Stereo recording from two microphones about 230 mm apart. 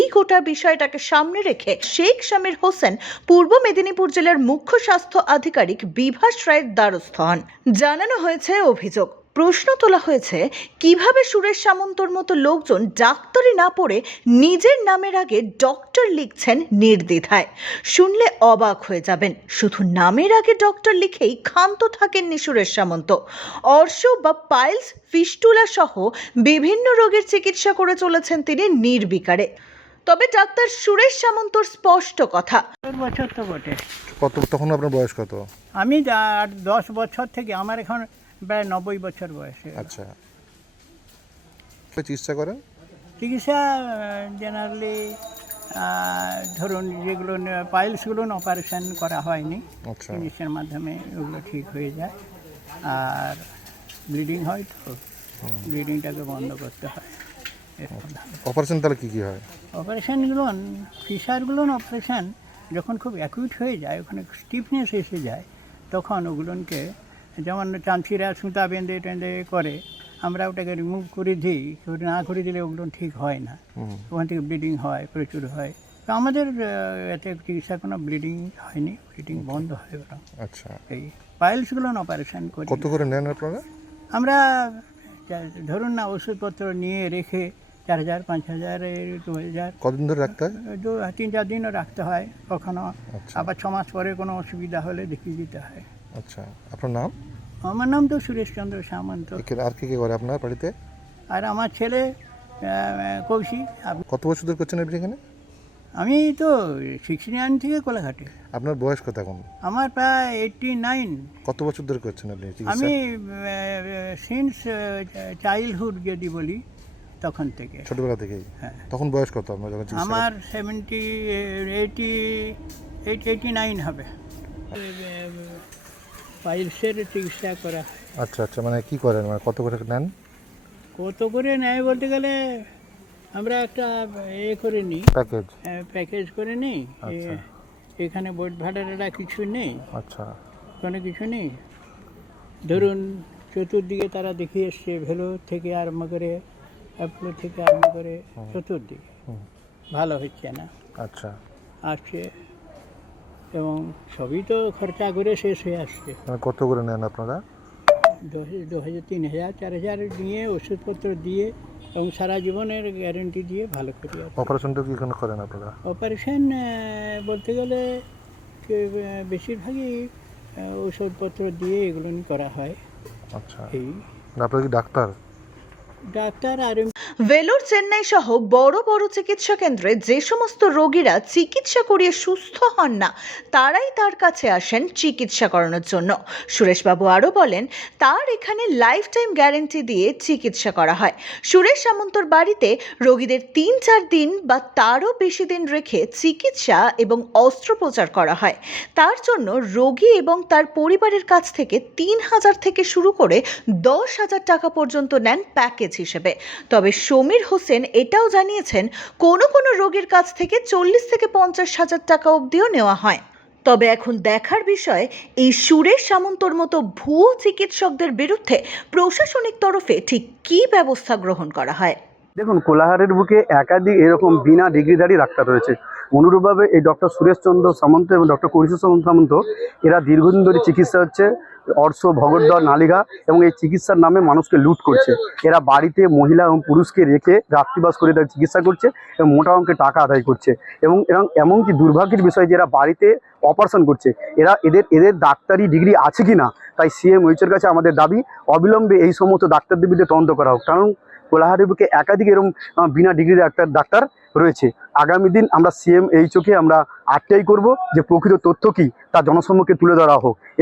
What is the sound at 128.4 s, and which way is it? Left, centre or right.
Speech, right.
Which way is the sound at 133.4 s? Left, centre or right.
Centre.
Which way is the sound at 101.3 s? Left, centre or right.
Centre.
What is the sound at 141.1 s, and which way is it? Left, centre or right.
Speech, right.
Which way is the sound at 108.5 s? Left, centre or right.
Centre.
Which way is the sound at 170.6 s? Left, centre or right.
Right.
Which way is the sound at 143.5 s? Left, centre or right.
Centre.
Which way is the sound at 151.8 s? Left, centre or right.
Right.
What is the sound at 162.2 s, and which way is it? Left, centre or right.
Speech, right.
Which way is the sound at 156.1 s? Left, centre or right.
Centre.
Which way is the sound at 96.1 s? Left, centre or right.
Centre.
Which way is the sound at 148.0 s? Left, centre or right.
Right.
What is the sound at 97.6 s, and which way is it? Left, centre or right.
Speech, centre.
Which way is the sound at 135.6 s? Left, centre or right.
Right.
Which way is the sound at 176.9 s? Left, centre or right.
Centre.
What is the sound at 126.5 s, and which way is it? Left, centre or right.
Speech, right.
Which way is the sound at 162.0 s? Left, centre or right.
Right.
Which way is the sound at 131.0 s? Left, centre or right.
Right.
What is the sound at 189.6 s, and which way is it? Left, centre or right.
A woman's voice, centre.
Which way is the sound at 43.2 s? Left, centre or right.
Centre.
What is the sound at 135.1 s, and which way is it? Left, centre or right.
Speech, centre.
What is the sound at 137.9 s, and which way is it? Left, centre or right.
Speech, right.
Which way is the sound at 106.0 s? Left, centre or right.
Centre.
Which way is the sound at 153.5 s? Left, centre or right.
Right.